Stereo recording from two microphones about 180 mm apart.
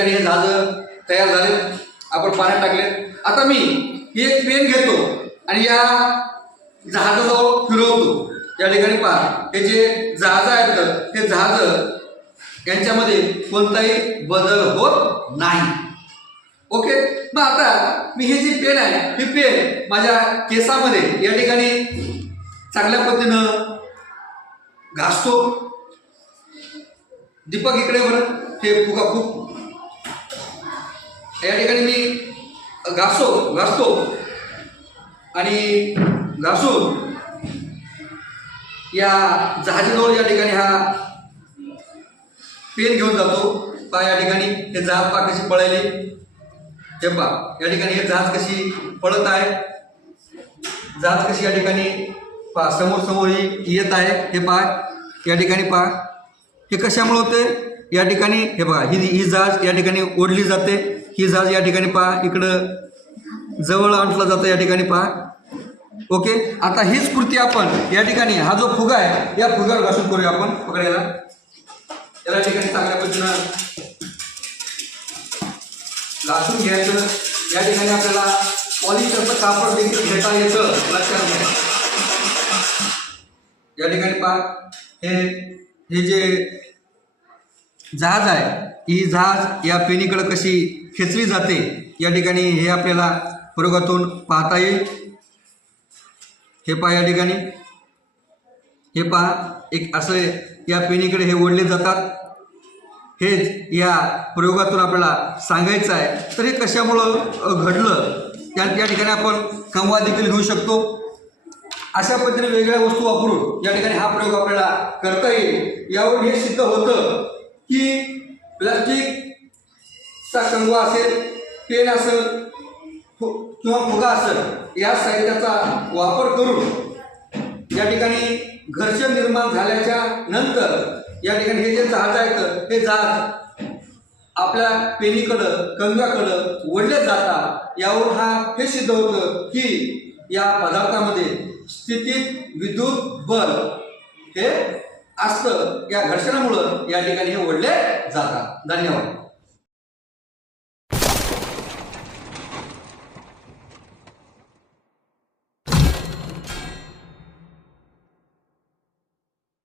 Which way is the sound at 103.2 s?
10° left (ahead or behind).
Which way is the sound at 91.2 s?
10° left (ahead or behind).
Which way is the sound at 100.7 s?
10° left (ahead or behind).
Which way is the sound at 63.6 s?
10° left (ahead or behind).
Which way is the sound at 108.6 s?
Centre (ahead or behind).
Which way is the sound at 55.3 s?
15° left (ahead or behind).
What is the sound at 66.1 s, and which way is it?
A man's voice, 10° left (ahead or behind).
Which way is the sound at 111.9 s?
15° left (ahead or behind).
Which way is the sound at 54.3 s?
5° right (ahead or behind).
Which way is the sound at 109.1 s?
15° left (ahead or behind).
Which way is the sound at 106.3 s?
15° left (ahead or behind).